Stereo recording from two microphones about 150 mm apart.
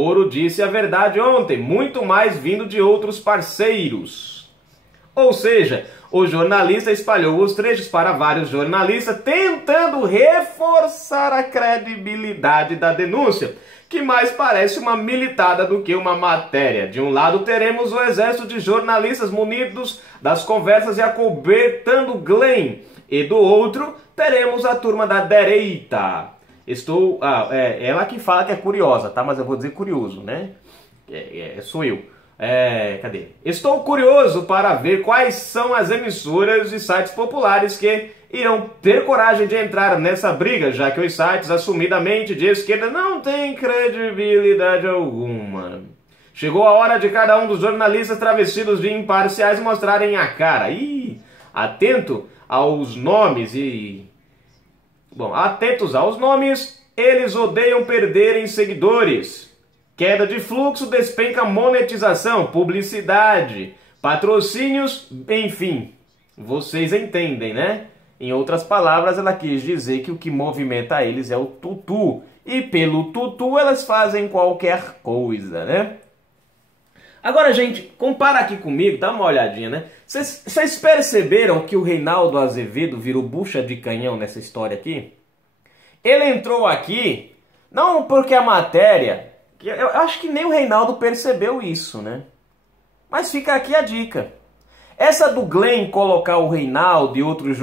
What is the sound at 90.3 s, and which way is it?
Speech, 20° left (ahead or behind).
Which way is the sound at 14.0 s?
5° left (ahead or behind).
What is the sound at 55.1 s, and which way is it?
A man's voice, 10° left (ahead or behind).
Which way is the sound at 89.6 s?
Centre (ahead or behind).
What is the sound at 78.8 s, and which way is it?
Speech, 15° left (ahead or behind).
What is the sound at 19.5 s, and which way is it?
Speech, 10° left (ahead or behind).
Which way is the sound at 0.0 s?
5° left (ahead or behind).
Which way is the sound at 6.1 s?
5° left (ahead or behind).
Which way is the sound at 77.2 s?
10° right (ahead or behind).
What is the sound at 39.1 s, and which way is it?
A man's voice, 10° left (ahead or behind).